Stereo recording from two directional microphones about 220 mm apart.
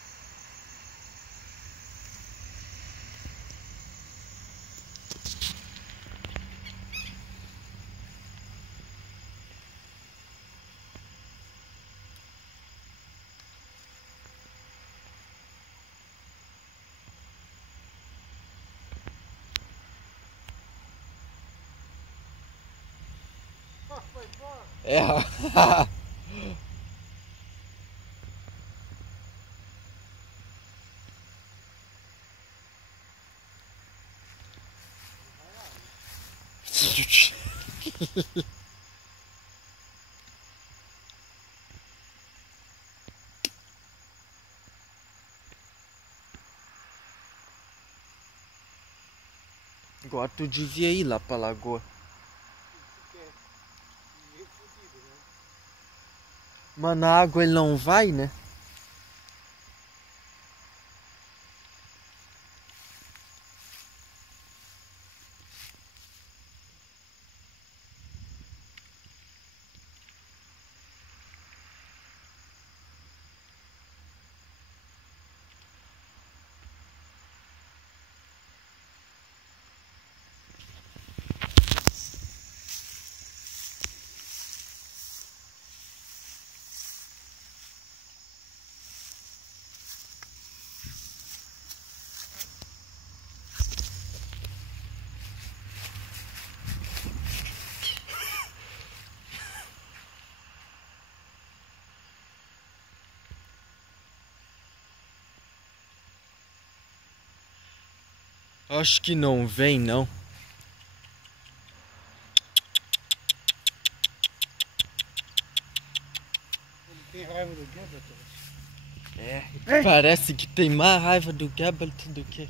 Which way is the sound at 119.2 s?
30° left (ahead or behind).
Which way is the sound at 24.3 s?
25° left (ahead or behind).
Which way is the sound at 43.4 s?
30° left (ahead or behind).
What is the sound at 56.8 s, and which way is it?
Speech, 10° left (ahead or behind).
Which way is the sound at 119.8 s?
25° left (ahead or behind).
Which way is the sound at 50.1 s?
10° left (ahead or behind).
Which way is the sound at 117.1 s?
30° right (ahead or behind).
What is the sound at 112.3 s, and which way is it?
Mouse, 25° left (ahead or behind).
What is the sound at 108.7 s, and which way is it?
Speech, 25° left (ahead or behind).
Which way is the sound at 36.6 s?
25° left (ahead or behind).